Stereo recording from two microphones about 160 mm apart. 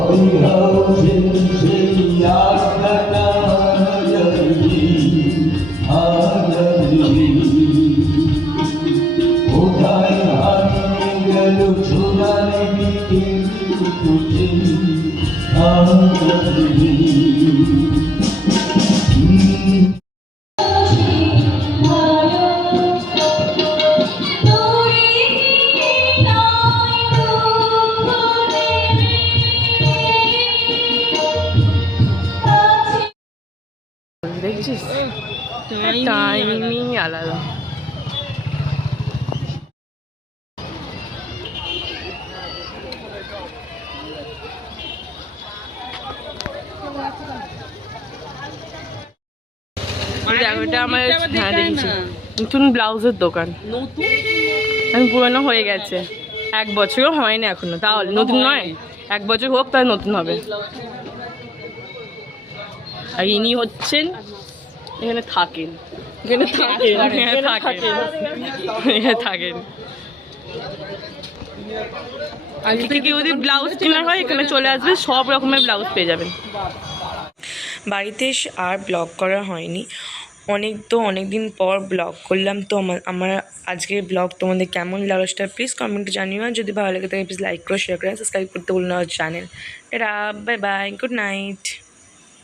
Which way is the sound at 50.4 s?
Centre (ahead or behind).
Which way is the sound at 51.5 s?
60° right (ahead or behind).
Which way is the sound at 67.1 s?
10° right (ahead or behind).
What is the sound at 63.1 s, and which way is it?
A man's voice, 10° right (ahead or behind).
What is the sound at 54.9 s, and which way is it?
A man's voice, 10° right (ahead or behind).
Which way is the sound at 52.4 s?
5° right (ahead or behind).